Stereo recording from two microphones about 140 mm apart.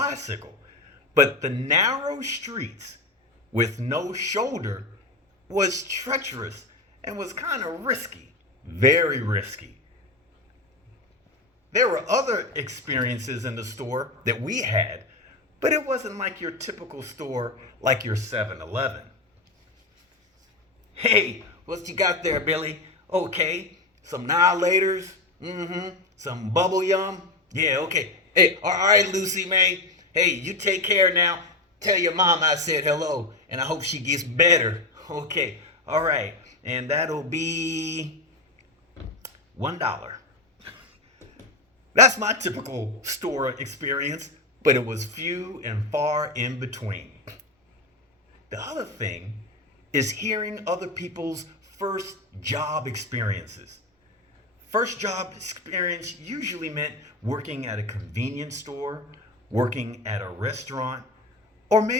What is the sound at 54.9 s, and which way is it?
Speech, 55° right (ahead or behind).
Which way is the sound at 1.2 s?
55° right (ahead or behind).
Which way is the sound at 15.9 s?
55° right (ahead or behind).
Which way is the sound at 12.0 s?
55° right (ahead or behind).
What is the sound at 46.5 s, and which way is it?
Speech, 55° right (ahead or behind).